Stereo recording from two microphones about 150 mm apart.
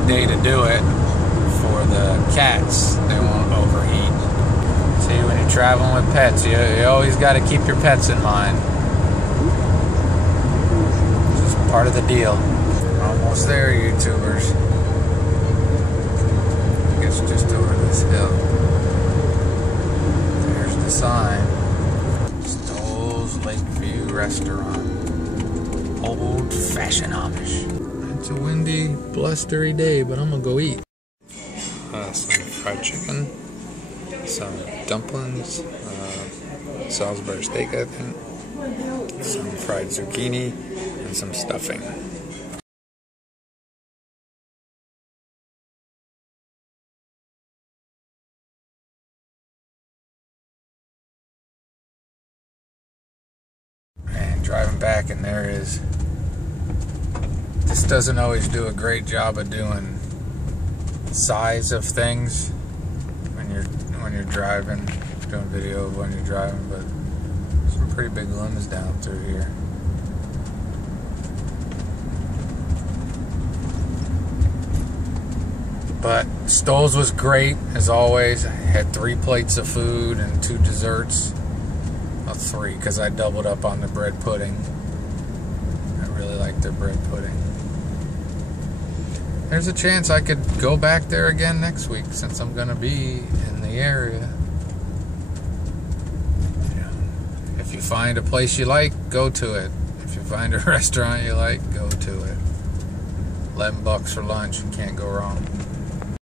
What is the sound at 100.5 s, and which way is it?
Speech, 25° right (ahead or behind).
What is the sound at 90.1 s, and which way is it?
Speech, 20° right (ahead or behind).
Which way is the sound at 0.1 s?
25° right (ahead or behind).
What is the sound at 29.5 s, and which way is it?
Speech, 15° right (ahead or behind).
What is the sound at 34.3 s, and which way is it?
Speech, centre (ahead or behind).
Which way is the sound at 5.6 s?
10° right (ahead or behind).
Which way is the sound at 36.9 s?
Centre (ahead or behind).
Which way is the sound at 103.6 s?
20° right (ahead or behind).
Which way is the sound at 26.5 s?
5° right (ahead or behind).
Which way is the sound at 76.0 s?
20° right (ahead or behind).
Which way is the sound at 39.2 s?
Centre (ahead or behind).